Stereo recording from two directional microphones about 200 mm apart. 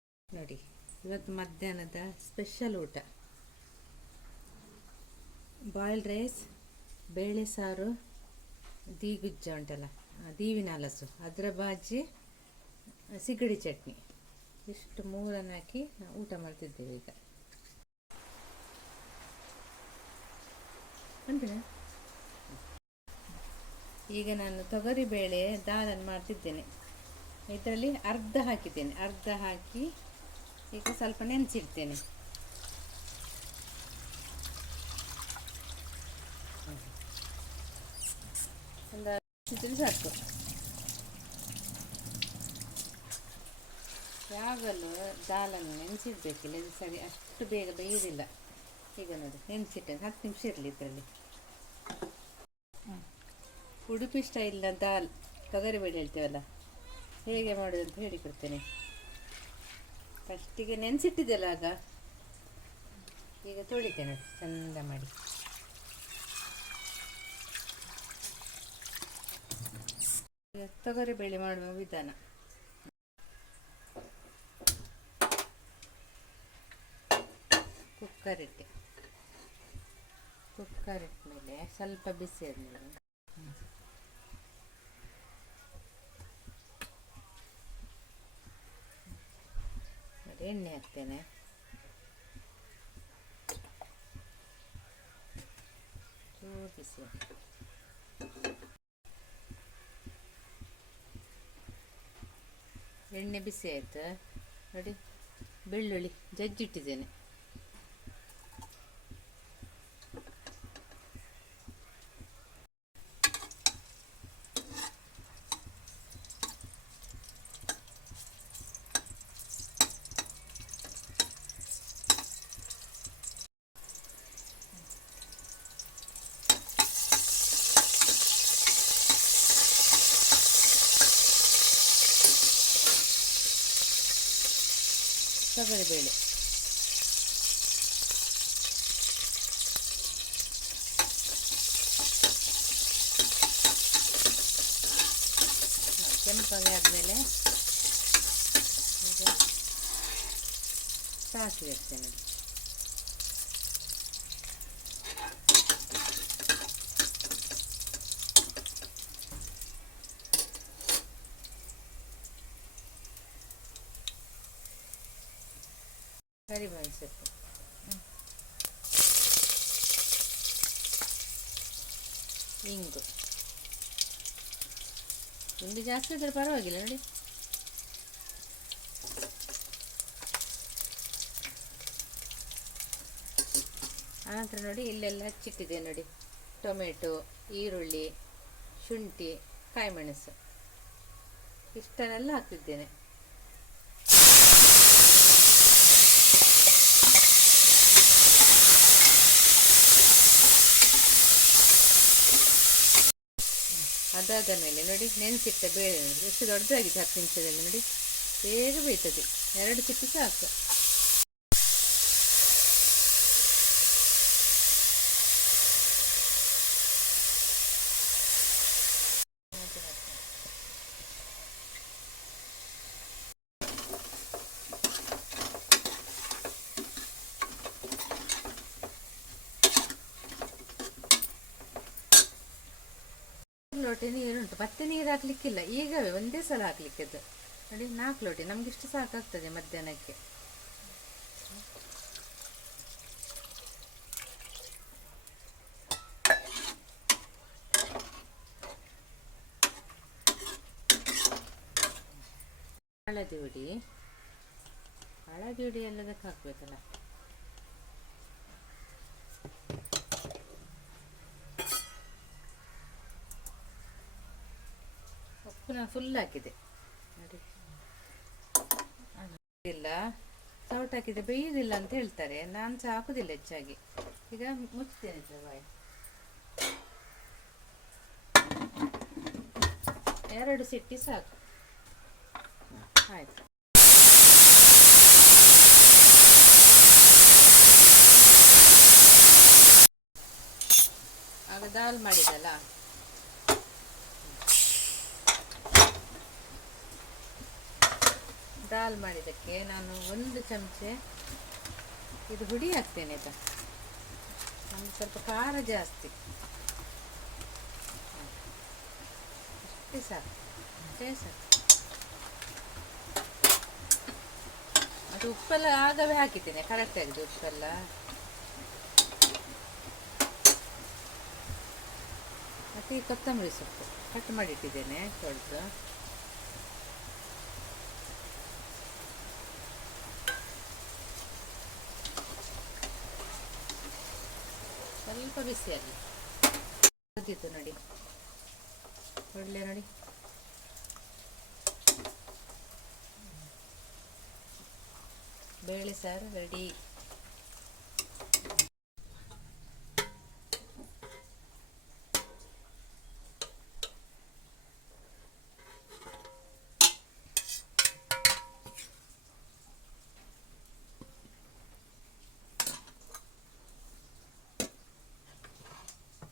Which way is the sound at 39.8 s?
25° left (ahead or behind).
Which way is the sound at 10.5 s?
25° left (ahead or behind).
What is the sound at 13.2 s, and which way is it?
Speech, 15° left (ahead or behind).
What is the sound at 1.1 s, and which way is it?
Speech, 40° left (ahead or behind).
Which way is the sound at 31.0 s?
30° left (ahead or behind).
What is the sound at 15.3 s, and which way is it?
Speech, 20° left (ahead or behind).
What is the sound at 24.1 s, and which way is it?
Speech, 40° left (ahead or behind).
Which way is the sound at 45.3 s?
30° left (ahead or behind).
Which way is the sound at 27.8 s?
35° left (ahead or behind).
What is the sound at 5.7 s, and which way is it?
Speech, 35° left (ahead or behind).